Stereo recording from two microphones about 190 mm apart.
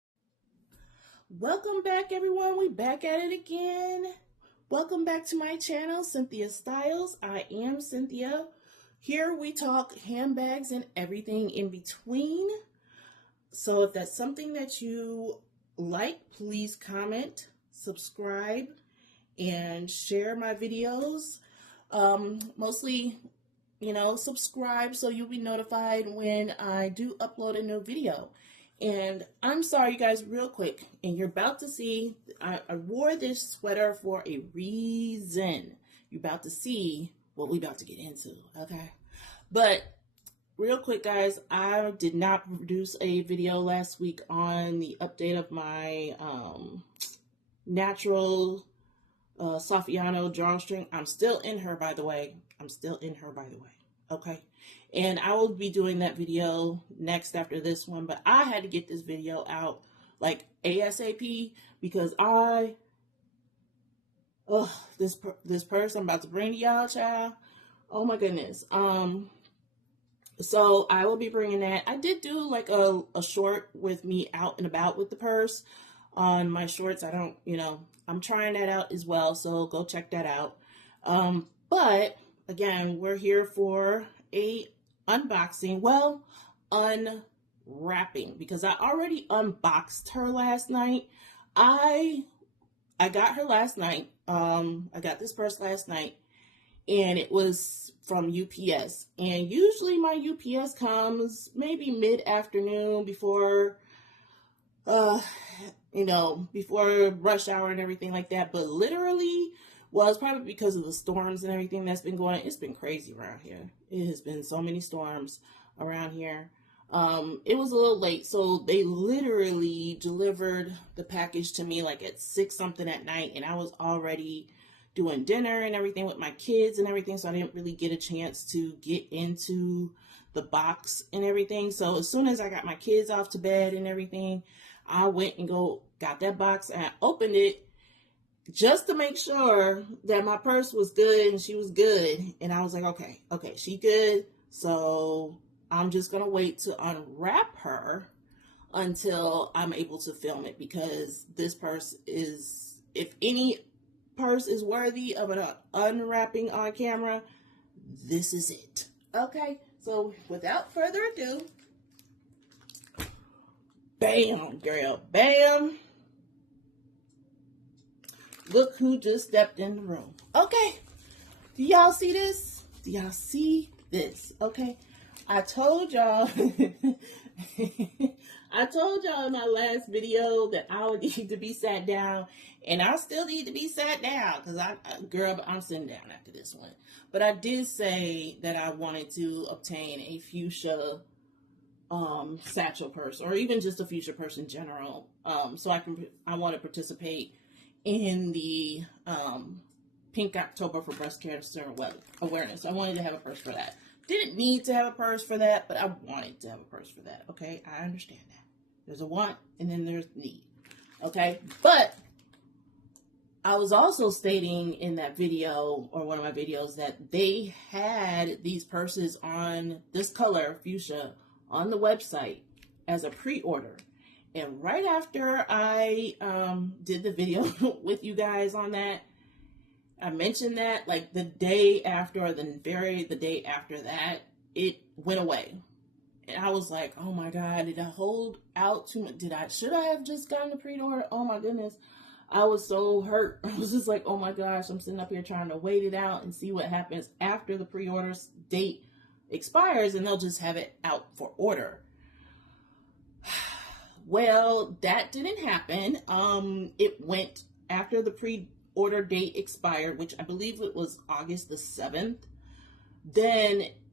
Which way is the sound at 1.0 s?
45° right (ahead or behind).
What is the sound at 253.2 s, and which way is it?
Speech, 40° right (ahead or behind).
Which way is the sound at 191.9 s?
35° right (ahead or behind).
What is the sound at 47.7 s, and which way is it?
Speech, 35° right (ahead or behind).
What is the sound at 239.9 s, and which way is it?
Speech, 40° right (ahead or behind).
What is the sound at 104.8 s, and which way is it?
Speech, 40° right (ahead or behind).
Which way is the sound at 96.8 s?
40° right (ahead or behind).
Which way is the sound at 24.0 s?
40° right (ahead or behind).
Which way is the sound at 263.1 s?
40° right (ahead or behind).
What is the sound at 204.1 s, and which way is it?
Speech, 45° right (ahead or behind).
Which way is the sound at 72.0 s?
40° right (ahead or behind).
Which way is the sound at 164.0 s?
35° right (ahead or behind).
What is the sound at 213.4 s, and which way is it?
Speech, 40° right (ahead or behind).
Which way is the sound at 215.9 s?
35° right (ahead or behind).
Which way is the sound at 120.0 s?
40° right (ahead or behind).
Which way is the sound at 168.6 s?
35° right (ahead or behind).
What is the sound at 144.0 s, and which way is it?
A woman's voice, 35° right (ahead or behind).